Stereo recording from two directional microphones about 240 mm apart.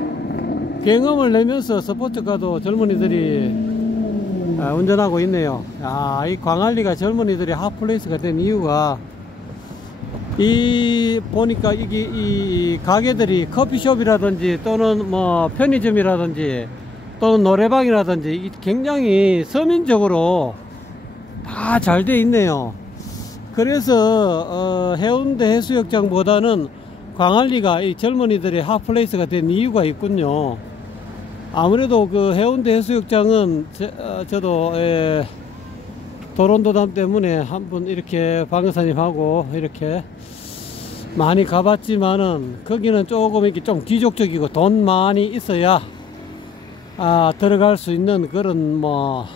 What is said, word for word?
경험을 내면서 스포츠카도 젊은이들이 아, 운전하고 있네요. 아, 이 광안리가 젊은이들이 핫플레이스가 된 이유가 이 보니까 이게 이 가게들이 커피숍이라든지 또는 뭐 편의점이라든지 또는 노래방이라든지 굉장히 서민적으로 다 잘 돼 있네요. 그래서 어, 해운대 해수욕장보다는 광안리가 이 젊은이들의 핫플레이스가 된 이유가 있군요. 아무래도 그 해운대 해수욕장은 제, 어, 저도 에, 도론도담 때문에 한번 이렇게 방사님하고 이렇게 많이 가봤지만은 거기는 조금 이렇게 좀 귀족적이고 돈 많이 있어야 아, 들어갈 수 있는 그런 뭐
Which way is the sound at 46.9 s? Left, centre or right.
Left.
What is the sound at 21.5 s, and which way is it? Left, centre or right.
Speech, centre.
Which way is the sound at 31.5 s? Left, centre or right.
Left.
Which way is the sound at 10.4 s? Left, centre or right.
Centre.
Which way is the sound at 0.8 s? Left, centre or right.
Centre.